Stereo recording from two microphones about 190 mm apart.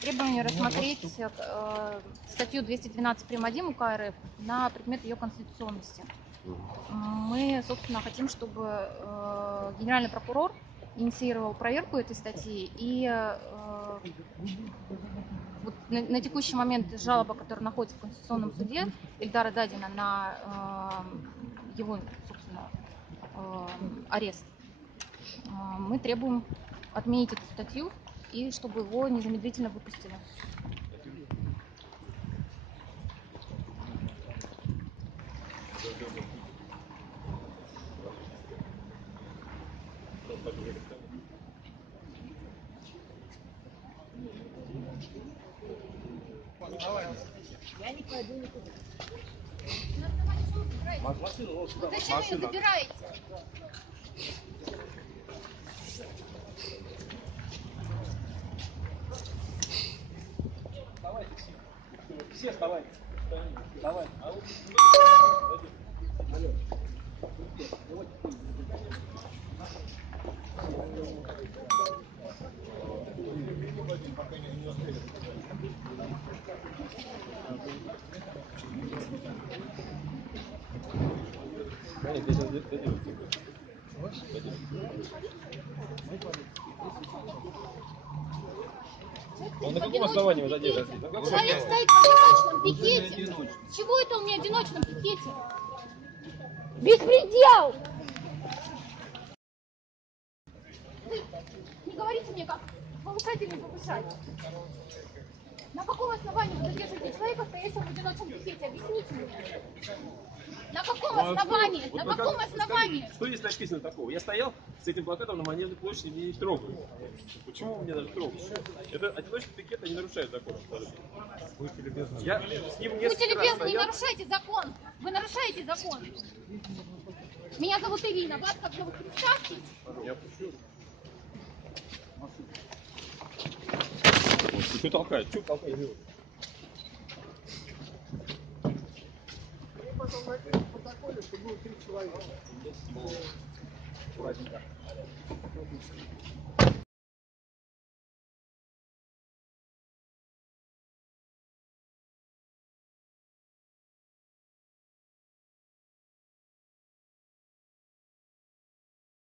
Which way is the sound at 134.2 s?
45° right (ahead or behind).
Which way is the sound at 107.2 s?
15° right (ahead or behind).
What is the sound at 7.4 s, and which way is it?
A woman's voice, centre (ahead or behind).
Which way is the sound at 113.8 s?
15° right (ahead or behind).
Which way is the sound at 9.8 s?
5° left (ahead or behind).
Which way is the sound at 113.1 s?
20° right (ahead or behind).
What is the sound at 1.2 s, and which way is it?
A woman's voice, centre (ahead or behind).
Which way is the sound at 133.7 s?
35° right (ahead or behind).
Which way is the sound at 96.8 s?
15° left (ahead or behind).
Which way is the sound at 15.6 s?
5° left (ahead or behind).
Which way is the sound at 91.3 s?
5° right (ahead or behind).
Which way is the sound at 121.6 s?
25° left (ahead or behind).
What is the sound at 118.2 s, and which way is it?
Speech, 5° right (ahead or behind).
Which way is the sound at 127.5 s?
Centre (ahead or behind).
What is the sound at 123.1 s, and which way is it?
Speech, centre (ahead or behind).